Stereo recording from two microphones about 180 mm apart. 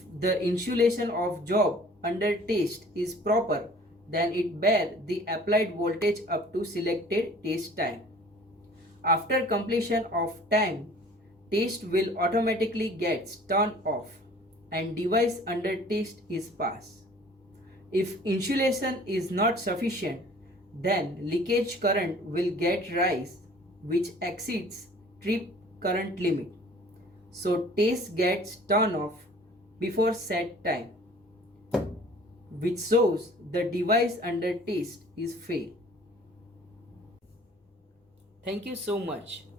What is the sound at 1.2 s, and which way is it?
Speech, 55° right (ahead or behind).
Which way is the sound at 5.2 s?
60° right (ahead or behind).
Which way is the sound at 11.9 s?
60° right (ahead or behind).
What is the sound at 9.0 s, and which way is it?
Speech, 60° right (ahead or behind).